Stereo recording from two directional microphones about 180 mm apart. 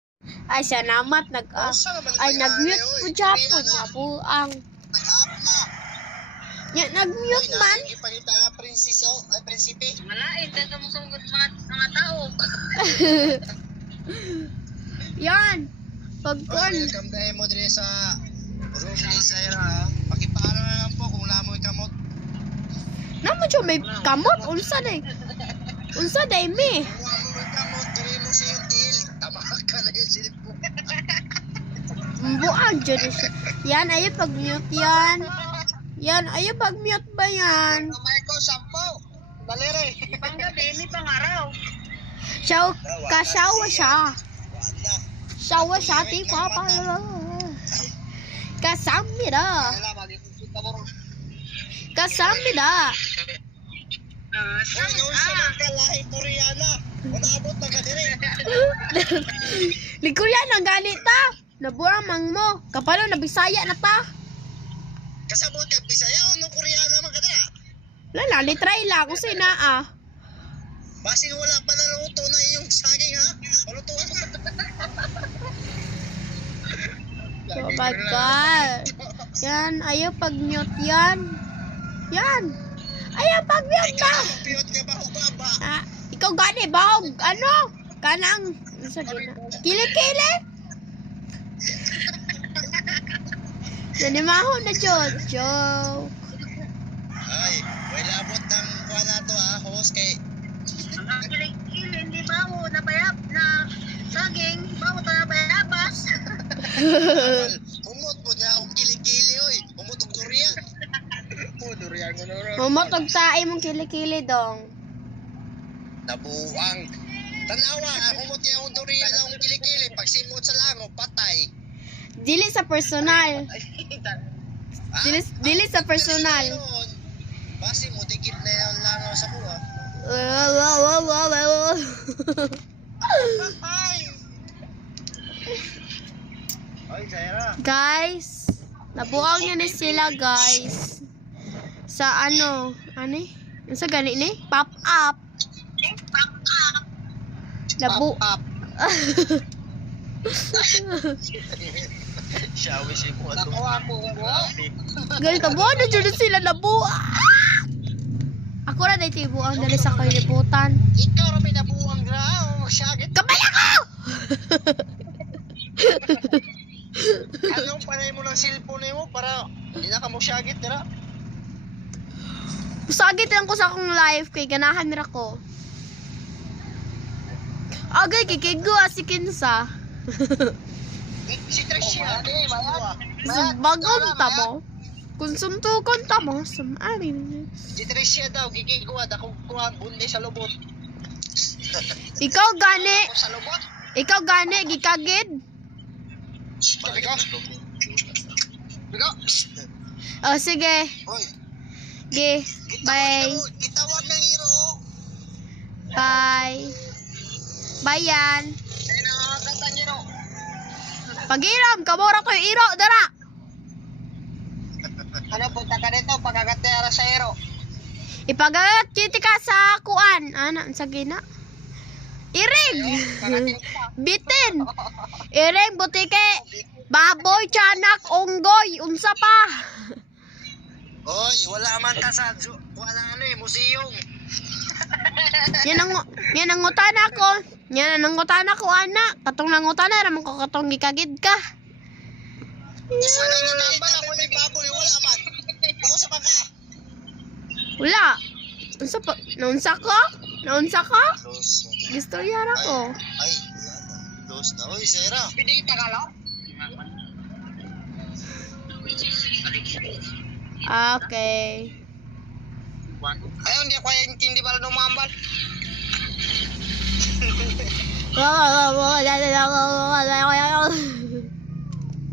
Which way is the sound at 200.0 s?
Centre (ahead or behind).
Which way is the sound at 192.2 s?
5° left (ahead or behind).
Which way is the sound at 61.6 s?
15° left (ahead or behind).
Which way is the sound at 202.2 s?
Centre (ahead or behind).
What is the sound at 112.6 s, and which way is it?
A woman's voice, 20° left (ahead or behind).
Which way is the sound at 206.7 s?
20° right (ahead or behind).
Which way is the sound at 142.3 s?
20° right (ahead or behind).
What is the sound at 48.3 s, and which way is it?
A woman's voice, 15° left (ahead or behind).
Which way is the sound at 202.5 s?
20° right (ahead or behind).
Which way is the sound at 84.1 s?
20° left (ahead or behind).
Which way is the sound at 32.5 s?
15° left (ahead or behind).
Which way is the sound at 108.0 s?
5° left (ahead or behind).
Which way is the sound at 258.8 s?
20° right (ahead or behind).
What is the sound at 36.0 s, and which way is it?
A woman's voice, 15° left (ahead or behind).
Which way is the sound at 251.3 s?
20° right (ahead or behind).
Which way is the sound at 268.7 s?
25° right (ahead or behind).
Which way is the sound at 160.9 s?
25° right (ahead or behind).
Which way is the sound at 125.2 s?
15° left (ahead or behind).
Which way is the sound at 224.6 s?
20° right (ahead or behind).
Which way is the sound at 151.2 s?
25° right (ahead or behind).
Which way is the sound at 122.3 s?
20° left (ahead or behind).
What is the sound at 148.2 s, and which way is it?
Speech, 20° right (ahead or behind).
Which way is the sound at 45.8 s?
25° left (ahead or behind).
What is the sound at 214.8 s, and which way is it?
Speech, 20° right (ahead or behind).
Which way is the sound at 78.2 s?
15° left (ahead or behind).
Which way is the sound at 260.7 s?
5° right (ahead or behind).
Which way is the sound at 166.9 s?
5° right (ahead or behind).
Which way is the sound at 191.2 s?
20° right (ahead or behind).